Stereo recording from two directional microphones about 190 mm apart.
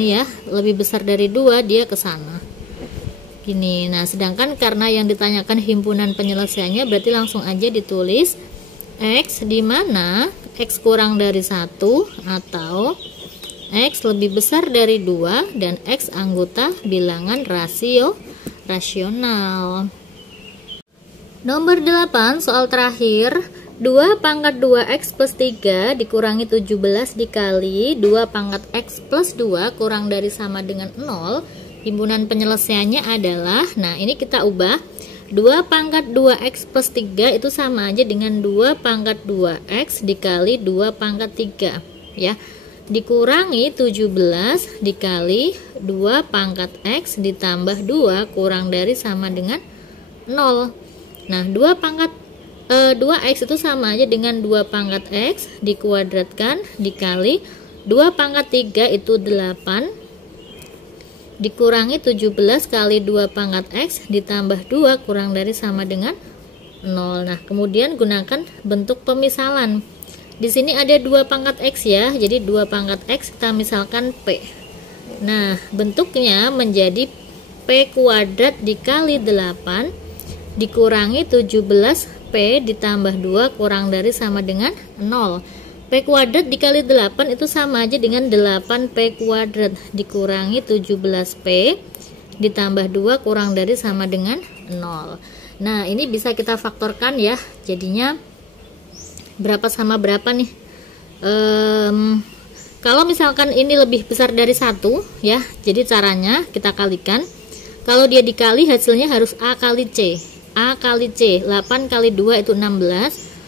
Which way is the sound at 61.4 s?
55° left (ahead or behind).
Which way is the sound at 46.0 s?
50° left (ahead or behind).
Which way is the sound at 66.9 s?
50° left (ahead or behind).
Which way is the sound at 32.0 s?
45° left (ahead or behind).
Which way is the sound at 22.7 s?
20° left (ahead or behind).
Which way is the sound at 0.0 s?
40° left (ahead or behind).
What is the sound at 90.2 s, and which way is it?
A woman's voice, 50° left (ahead or behind).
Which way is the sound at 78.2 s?
50° left (ahead or behind).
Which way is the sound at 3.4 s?
40° left (ahead or behind).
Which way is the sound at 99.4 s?
45° left (ahead or behind).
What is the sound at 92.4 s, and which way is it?
A woman's voice, 50° left (ahead or behind).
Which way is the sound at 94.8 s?
20° left (ahead or behind).